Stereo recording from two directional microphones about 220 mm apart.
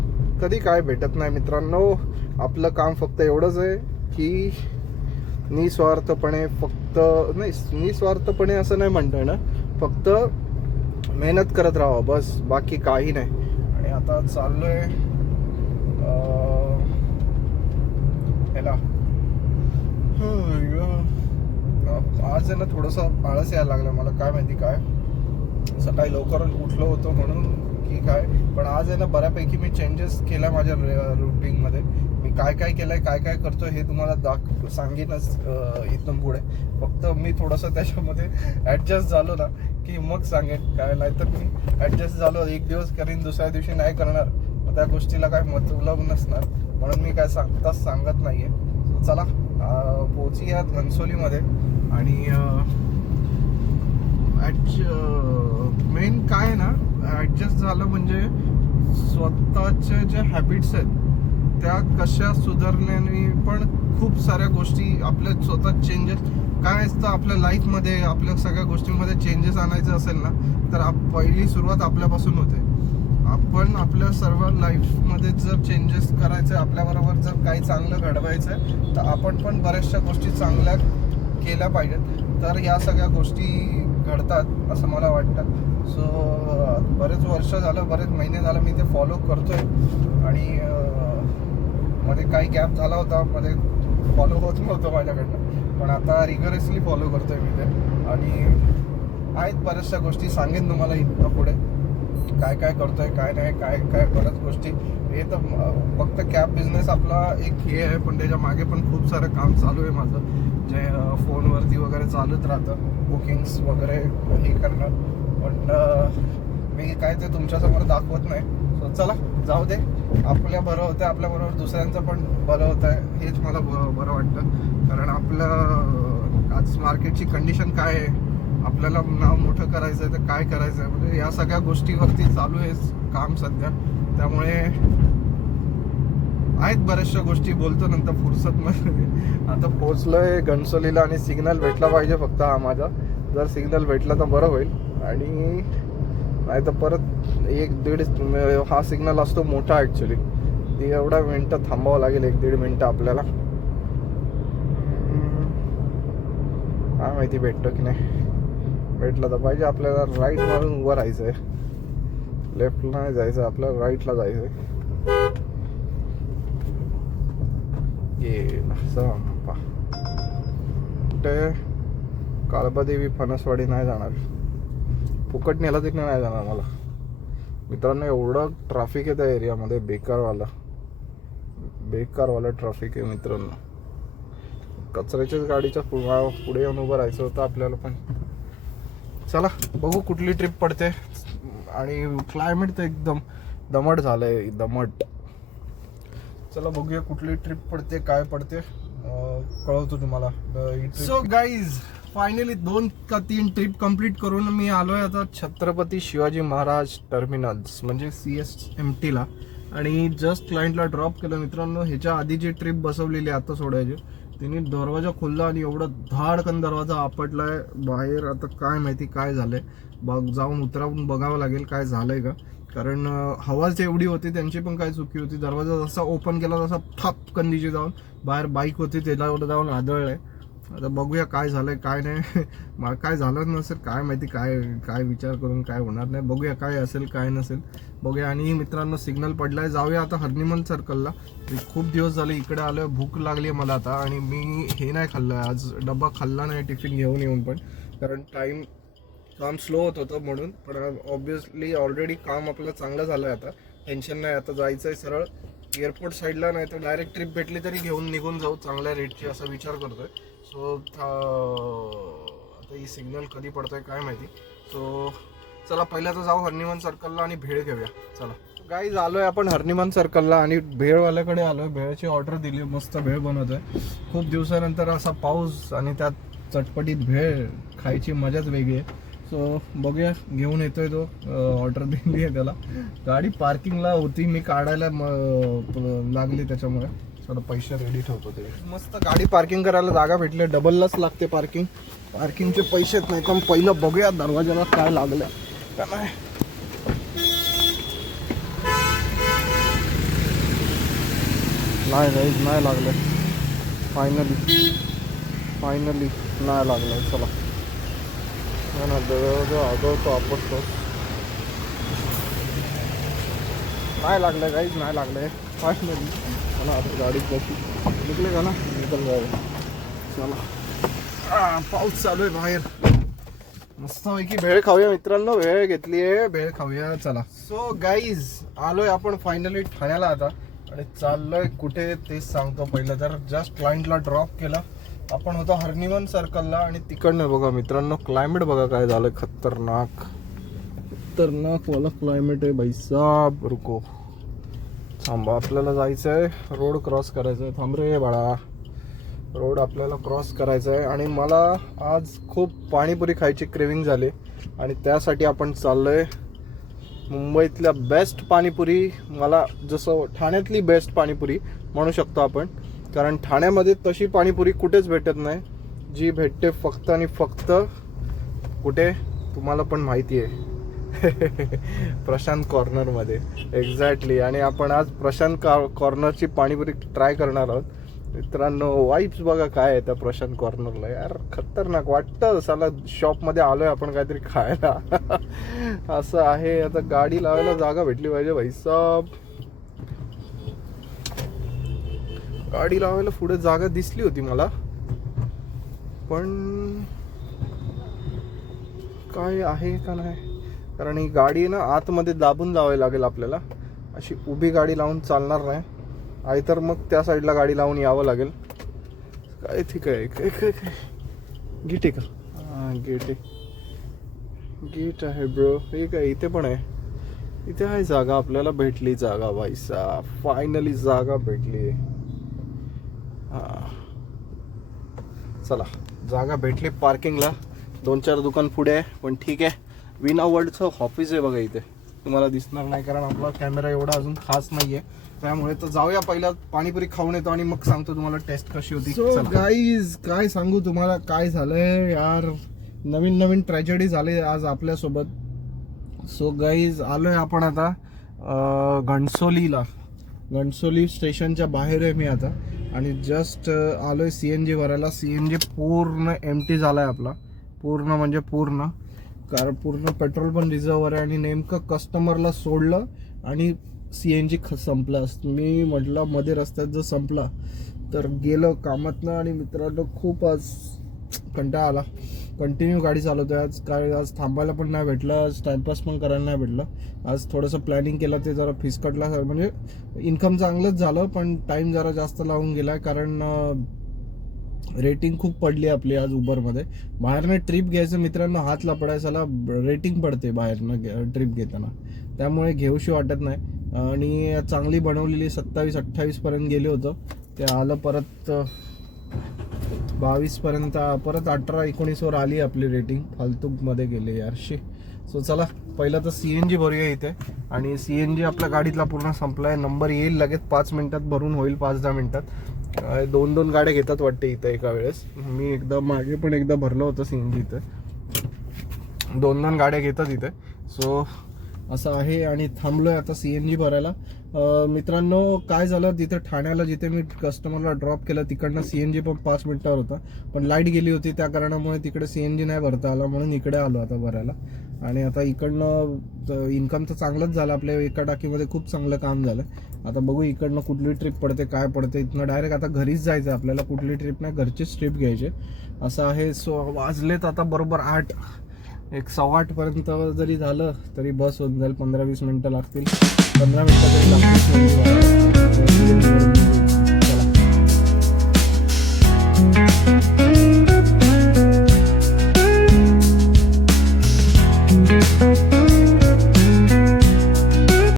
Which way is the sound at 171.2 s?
20° right (ahead or behind).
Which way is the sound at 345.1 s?
5° right (ahead or behind).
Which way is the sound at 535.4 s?
35° left (ahead or behind).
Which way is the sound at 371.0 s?
10° left (ahead or behind).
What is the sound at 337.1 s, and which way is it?
Speech, 15° left (ahead or behind).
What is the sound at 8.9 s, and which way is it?
Speech, 5° left (ahead or behind).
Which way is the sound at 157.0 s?
15° right (ahead or behind).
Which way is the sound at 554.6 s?
Centre (ahead or behind).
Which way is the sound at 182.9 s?
5° left (ahead or behind).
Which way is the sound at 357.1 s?
5° right (ahead or behind).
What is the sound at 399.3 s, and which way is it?
Speech, 10° right (ahead or behind).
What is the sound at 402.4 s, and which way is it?
Speech, centre (ahead or behind).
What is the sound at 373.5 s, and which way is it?
Speech, 5° left (ahead or behind).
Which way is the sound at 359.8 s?
30° right (ahead or behind).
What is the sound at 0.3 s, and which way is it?
Speech, 15° right (ahead or behind).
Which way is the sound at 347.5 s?
40° right (ahead or behind).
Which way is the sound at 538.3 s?
40° left (ahead or behind).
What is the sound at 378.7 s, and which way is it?
Speech, 10° right (ahead or behind).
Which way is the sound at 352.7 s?
15° right (ahead or behind).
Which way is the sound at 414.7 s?
20° right (ahead or behind).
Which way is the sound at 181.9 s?
15° right (ahead or behind).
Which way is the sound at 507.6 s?
Centre (ahead or behind).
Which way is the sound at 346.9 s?
20° right (ahead or behind).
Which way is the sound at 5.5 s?
15° right (ahead or behind).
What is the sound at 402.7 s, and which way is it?
Speech, 10° right (ahead or behind).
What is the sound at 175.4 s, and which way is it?
Speech, 15° right (ahead or behind).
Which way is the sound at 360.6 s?
10° right (ahead or behind).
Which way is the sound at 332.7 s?
35° left (ahead or behind).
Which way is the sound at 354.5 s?
30° right (ahead or behind).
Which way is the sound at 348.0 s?
20° right (ahead or behind).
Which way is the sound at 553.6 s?
Centre (ahead or behind).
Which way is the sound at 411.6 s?
35° right (ahead or behind).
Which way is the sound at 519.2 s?
5° left (ahead or behind).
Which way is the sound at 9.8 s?
15° right (ahead or behind).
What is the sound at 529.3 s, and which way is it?
Speech, 30° left (ahead or behind).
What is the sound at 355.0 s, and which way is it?
Speech, 20° right (ahead or behind).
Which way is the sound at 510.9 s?
Centre (ahead or behind).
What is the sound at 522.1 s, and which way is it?
Speech, 30° left (ahead or behind).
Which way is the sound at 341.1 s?
35° right (ahead or behind).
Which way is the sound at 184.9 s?
10° right (ahead or behind).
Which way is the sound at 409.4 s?
Centre (ahead or behind).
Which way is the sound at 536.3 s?
25° left (ahead or behind).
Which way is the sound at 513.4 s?
20° left (ahead or behind).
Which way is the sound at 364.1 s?
10° right (ahead or behind).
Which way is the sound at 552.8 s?
Centre (ahead or behind).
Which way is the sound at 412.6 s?
15° right (ahead or behind).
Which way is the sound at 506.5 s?
20° left (ahead or behind).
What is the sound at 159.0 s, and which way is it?
Speech, 15° right (ahead or behind).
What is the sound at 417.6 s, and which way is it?
Speech, centre (ahead or behind).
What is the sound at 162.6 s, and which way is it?
Speech, 10° right (ahead or behind).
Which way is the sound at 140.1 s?
15° right (ahead or behind).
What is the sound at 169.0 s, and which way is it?
Speech, 5° right (ahead or behind).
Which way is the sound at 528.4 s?
20° left (ahead or behind).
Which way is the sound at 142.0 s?
10° right (ahead or behind).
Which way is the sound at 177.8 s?
10° right (ahead or behind).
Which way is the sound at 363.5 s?
30° right (ahead or behind).